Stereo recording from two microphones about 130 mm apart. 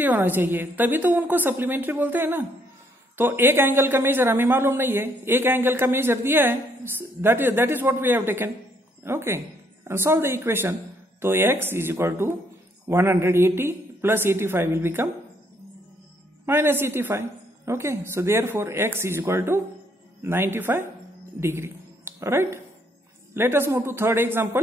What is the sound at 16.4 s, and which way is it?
A woman's voice, 15° right (ahead or behind).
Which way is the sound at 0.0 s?
15° right (ahead or behind).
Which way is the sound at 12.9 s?
20° right (ahead or behind).